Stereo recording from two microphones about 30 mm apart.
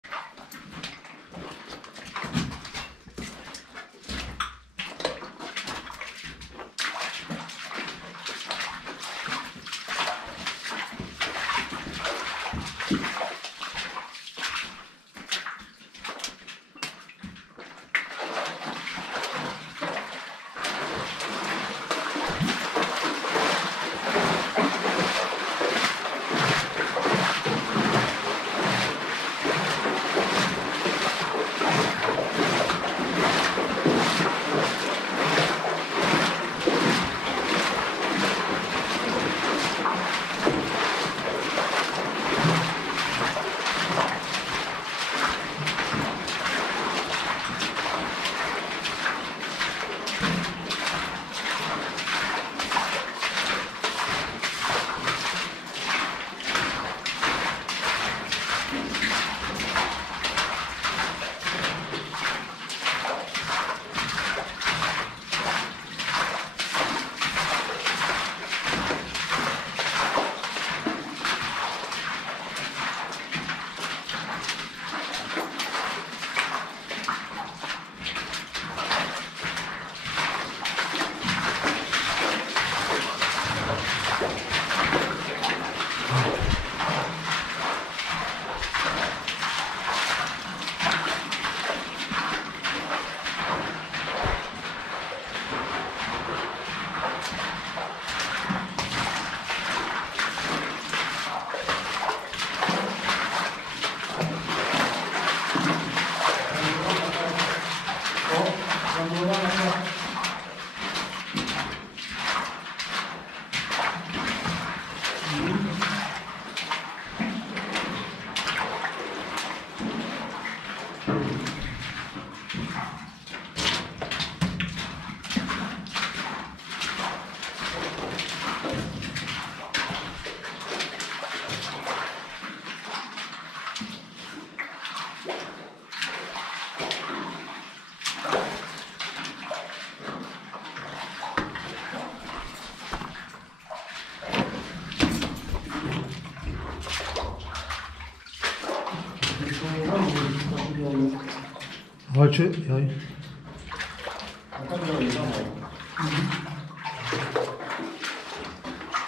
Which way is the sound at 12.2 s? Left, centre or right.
Right.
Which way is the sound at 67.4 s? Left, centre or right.
Right.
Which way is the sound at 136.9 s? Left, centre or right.
Right.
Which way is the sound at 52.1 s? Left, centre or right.
Right.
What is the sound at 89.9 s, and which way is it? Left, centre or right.
Water, centre.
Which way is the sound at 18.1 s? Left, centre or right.
Right.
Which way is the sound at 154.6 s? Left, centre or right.
Right.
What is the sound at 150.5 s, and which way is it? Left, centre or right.
Bathtub, centre.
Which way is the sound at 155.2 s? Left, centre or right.
Right.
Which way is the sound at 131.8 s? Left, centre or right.
Right.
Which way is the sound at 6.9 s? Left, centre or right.
Right.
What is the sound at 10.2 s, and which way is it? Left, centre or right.
Dog, right.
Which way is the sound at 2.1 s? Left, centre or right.
Right.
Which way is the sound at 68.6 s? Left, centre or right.
Right.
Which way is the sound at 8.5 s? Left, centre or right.
Right.